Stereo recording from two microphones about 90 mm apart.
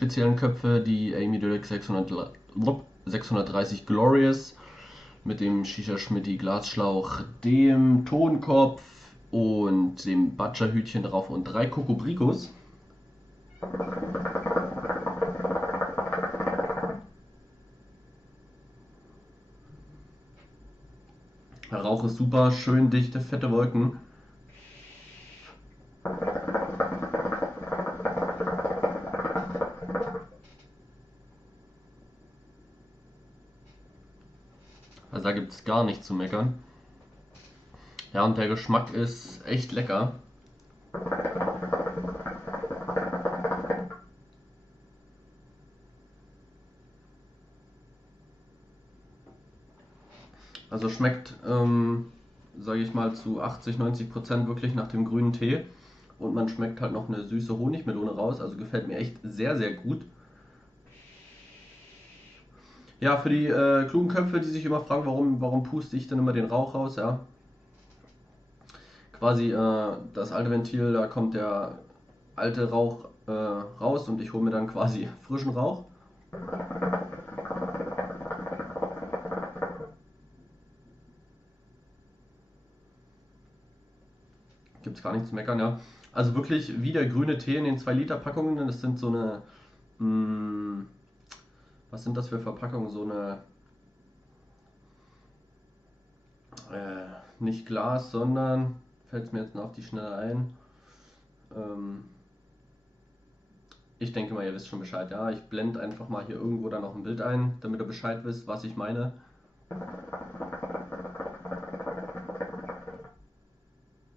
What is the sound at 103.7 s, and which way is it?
Speech, centre (ahead or behind).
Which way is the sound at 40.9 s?
25° left (ahead or behind).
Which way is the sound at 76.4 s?
20° left (ahead or behind).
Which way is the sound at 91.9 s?
Centre (ahead or behind).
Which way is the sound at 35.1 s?
Centre (ahead or behind).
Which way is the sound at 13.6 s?
15° left (ahead or behind).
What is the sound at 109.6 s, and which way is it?
Music, 10° left (ahead or behind).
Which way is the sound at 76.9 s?
20° left (ahead or behind).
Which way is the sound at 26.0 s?
20° left (ahead or behind).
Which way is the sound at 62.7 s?
Centre (ahead or behind).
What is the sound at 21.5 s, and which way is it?
Speech, centre (ahead or behind).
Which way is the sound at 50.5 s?
Centre (ahead or behind).